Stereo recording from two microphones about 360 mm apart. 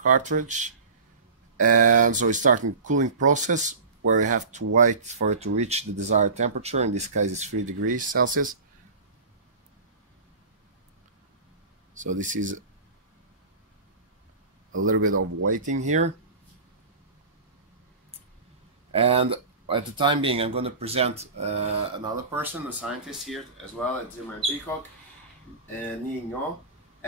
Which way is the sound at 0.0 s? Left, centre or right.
Right.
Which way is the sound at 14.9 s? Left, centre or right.
Right.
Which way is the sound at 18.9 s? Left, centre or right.
Centre.